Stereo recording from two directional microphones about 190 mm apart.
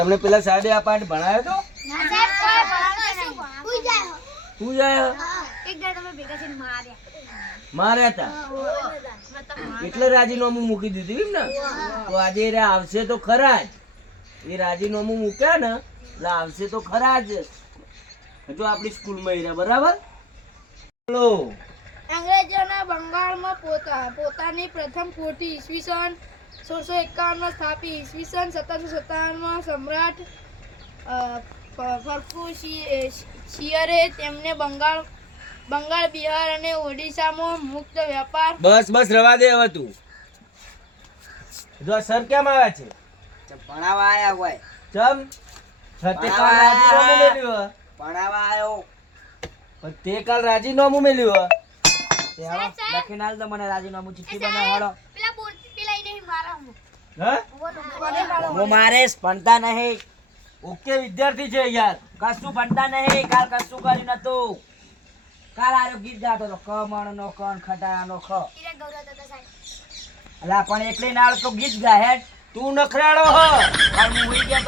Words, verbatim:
તમને પેલા સાહેબે આ પાઠ ભણાયો તો? ના સાહેબ, કોઈ ભણાયો નહીં. હું જાય. હું જાય. એક દાડો તમે ભેગા થઈને માર્યા. માર્યા તા. એટલે રાજીનામું મૂકી દીધું એમ ને? તો આજે એ આવશે તો ખરા જ. એ રાજીનામું મૂક્યા ને એટલે આવશે તો ખરા જ. જો આપણી સ્કૂલમાં એરા બરાબર. બોલો. અંગ્રેજોના બંગાળમાં પોતા પોતાની પ્રથમ કોઠી ઈસવીસન સોળસો એકાવન માં સ્થાપી. ઈસવીસન સત્તરસો સત્તાવન માં સમ્રાટ ફર્રુખશિયરે તેમને બંગાળ બંગાળ બિહાર અને ઓડિશામાં મુક્ત વેપાર. બસ બસ રવા દે હવે તું. જો સર કેમ આવ્યા છે? ભણાવા આયા હોય. ચમ તે કાલ રાજીનામું મેલ્યું. ભણાવા આયો પણ તે કાલ રાજીનામું મેલ્યું. તે હાલો લખીને આલ દો મને રાજીનામું ચિઠ્ઠી બનાવ હાલો. પેલા બોલતી પેલા નહીં મારા હું. હે? હું મારેસ ભણતા નહીં. ઓકે વિદ્યાર્થી છે યાર. કશું ભણતા નહીં. કાલ કશું કર્યું નતું. કાલ આરો ગીત ગાતો તો કમણ નો કણ ખટારા નો ખ. ઈરે ગૌરવ તો સાહેબ. અલા પણ એકલી નાળ તો ગીત ગા હેડ. તું નખરાડો હ. પણ હું હોઈ ગયા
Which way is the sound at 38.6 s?
65° left (ahead or behind).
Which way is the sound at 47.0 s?
40° right (ahead or behind).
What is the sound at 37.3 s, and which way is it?
Speech, 5° left (ahead or behind).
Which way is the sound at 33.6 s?
5° right (ahead or behind).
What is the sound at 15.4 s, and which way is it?
A man's voice, 20° right (ahead or behind).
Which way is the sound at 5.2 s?
5° left (ahead or behind).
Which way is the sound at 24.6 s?
20° right (ahead or behind).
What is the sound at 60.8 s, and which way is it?
Speech, 10° left (ahead or behind).